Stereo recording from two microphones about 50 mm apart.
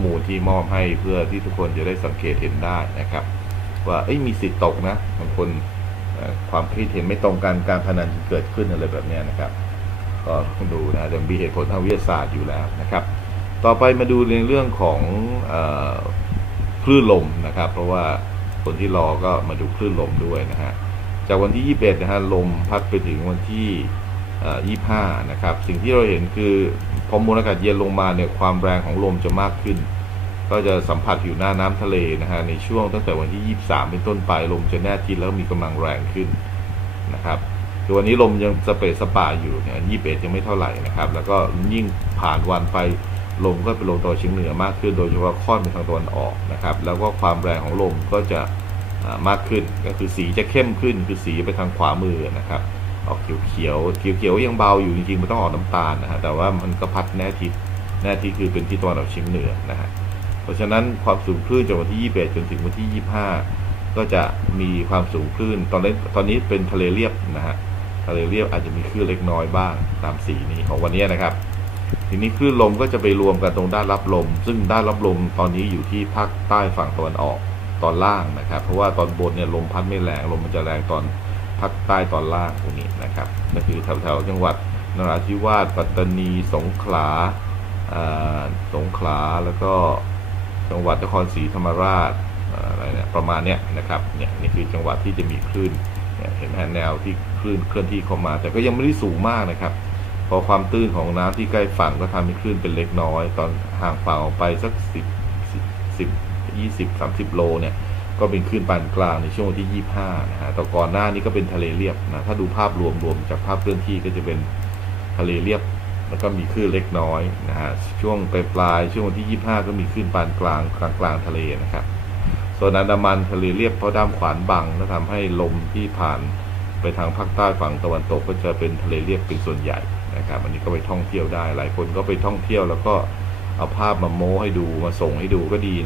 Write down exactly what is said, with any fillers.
มูลที่มอบให้เพื่อที่ทุกคนจะได้สังเกตเห็นได้นะครับว่ามีสิทธิ์ตกนะบางคนความคิดเห็นไม่ตรงกันการพนันเกิดขึ้นอะไรแบบนี้นะครับก็ต้องดูนะเดี๋ยวมีเหตุผลทางวิทยาศาสตร์อยู่แล้วนะครับต่อไปมาดูในเรื่องของคลื่นลมนะครับเพราะว่าคนที่รอก็มาดูคลื่นลมด้วยนะฮะจากวันที่ยี่สิบเอ็ดนะฮะลมพัดไปถึงวันที่ยี่สิบห้านะครับสิ่งที่เราเห็นคือพอมวลอากาศเย็นลงมาเนี่ยความแรงของลมจะมากขึ้นก็จะสัมผัสผิวหน้าน้ำทะเลนะฮะในช่วงตั้งแต่วันที่ยี่สิบสามเป็นต้นไปลมจะแน่ทิศแล้วมีกำลังแรงขึ้นนะครับคือวันนี้ลมยังสเปรย์สปาอยู่เนี่ยยี่สิบเอ็ดยังไม่เท่าไหร่นะครับแล้วก็ยิ่งผ่านวันไปลมก็ไปลงตะวันเฉียงเหนือมากขึ้นโดยเฉพาะค่อนไปทางตะวันออกนะครับแล้วก็ความแรงของลมก็จะมากขึ้นก็คือสีจะเข้มขึ้นคือสีไปทางขวามือนะครับออกเขียวเขียวเขียวยังเบาอยู่จริงๆมันต้องออกน้ำตาลนะฮะแต่ว่ามันก็พัดแน่ทิศแน่ทิศคือเป็นที่ตะวันออกเฉียงเหนือนะฮะเพราะฉะนั้นความสูงคลื่นจากวันที่ยี่สิบเอ็ดจนถึงวันที่ยี่สิบห้าก็จะมีความสูงคลื่นตอนนี้ตอนนี้เป็นทะเลเรียบนะฮะทะเลเรียบอาจจะมีคลื่นเล็กน้อยบ้างตามสีนี้ของวันนี้นะครับทีนี้คลื่นลมก็จะไปรวมกันตรงด้านรับลมซึ่งด้านรับลมตอนนี้อยู่ที่ภาคใต้ฝั่งตะวันออกตอนล่างนะครับเพราะว่าตอนบนเนี่ยลมพัดไม่แรงลมมันจะแรงตอนภาคใต้ตอนล่างตรงนี้นะครับก็คือแถวๆจังหวัดนราธิวาสปัตตานีสงขลาสงขลาแล้วก็จังหวัดนครศรีธรรมราชอะไรเนี่ยประมาณเนี้ยนะครับเนี่ยนี่คือจังหวัดที่จะมีคลื่นเห็นแนวที่คลื่นเคลื่อนที่เข้ามาแต่ก็ยังไม่ได้สูงมากนะครับพอความตื้นของน้ำที่ใกล้ฝั่งก็ทำให้คลื่นเป็นเล็กน้อยตอนห่างฝั่งออกไปสักสิบสิบยี่สิบสามสิบโลเนี่ยก็เป็นคลื่นปานกลางในช่วงที่ยี่สิบห้านะฮะแต่ก่อนหน้านี้ก็เป็นทะเลเรียบนะถ้าดูภาพรวมรวมจากภาพเคลื่อนที่ก็จะเป็นทะเลเรียบแล้วก็มีคลื่นเล็กน้อยนะฮะช่วงปลายปลายช่วงวันที่ยี่สิบห้าก็มีคลื่นปานกลางกลางกลางทะเลนะครับส่วนอันดามันทะเลเรียบเพราะด้ามขวานบังแล้วทำให้ลมที่ผ่านไปทางภาคใต้ฝั่งตะวันตกก็จะเป็นทะเลเรียบเป็นส่วนใหญ่นะครับอันนี้ก็ไปท่องเที่ยวได้หลายคนก็ไปท่องเที่ยวแล้วก็เอาภาพมาโม้ให้ดูมาส่งให้ดูก็ดี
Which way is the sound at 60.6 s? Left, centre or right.
Centre.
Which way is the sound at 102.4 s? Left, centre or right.
Centre.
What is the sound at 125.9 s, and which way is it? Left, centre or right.
A man's voice, left.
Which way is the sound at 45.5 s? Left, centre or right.
Left.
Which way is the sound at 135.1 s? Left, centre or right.
Centre.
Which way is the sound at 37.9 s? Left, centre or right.
Centre.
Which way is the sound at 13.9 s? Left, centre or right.
Centre.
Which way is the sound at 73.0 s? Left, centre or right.
Centre.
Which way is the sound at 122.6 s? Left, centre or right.
Centre.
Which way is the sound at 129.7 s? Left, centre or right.
Left.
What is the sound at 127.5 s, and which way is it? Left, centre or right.
A man's voice, centre.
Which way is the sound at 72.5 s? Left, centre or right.
Left.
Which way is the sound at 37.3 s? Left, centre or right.
Left.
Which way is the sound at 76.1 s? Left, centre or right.
Left.